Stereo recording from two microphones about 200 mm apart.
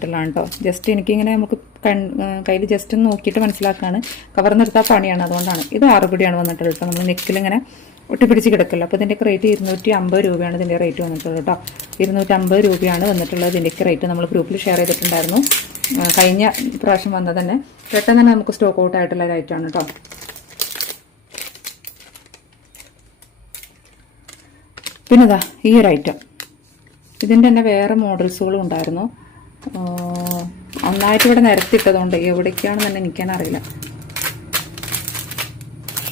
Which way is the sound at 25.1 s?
40° left (ahead or behind).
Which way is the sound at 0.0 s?
40° left (ahead or behind).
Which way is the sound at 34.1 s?
10° right (ahead or behind).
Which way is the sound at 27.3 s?
50° left (ahead or behind).